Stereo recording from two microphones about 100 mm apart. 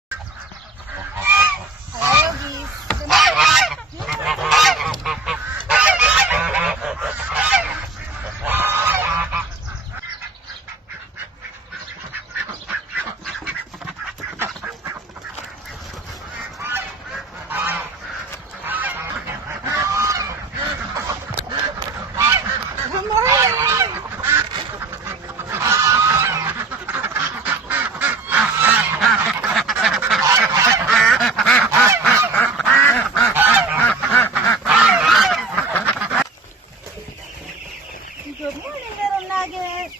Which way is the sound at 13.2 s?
5° right (ahead or behind).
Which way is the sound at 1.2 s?
20° right (ahead or behind).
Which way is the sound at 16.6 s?
25° right (ahead or behind).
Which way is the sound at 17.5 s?
20° right (ahead or behind).